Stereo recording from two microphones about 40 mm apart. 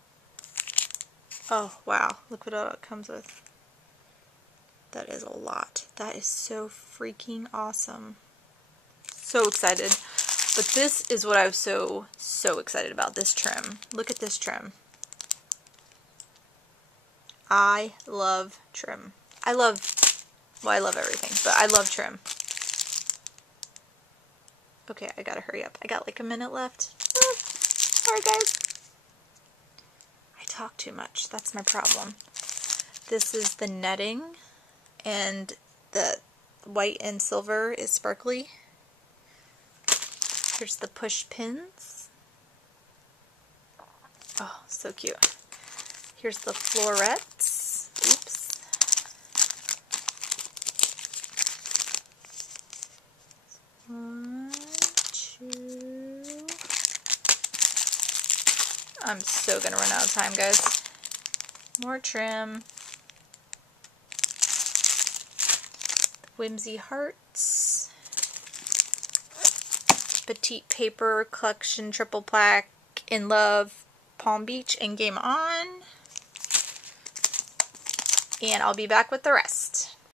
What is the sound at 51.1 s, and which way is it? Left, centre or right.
Crumpling, left.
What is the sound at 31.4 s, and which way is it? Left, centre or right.
Speech, right.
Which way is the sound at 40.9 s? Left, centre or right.
Centre.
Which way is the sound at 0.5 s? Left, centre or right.
Left.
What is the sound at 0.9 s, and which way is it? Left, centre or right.
Crumpling, left.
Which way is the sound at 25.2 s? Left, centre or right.
Centre.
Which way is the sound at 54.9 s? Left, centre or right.
Centre.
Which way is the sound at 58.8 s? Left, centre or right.
Left.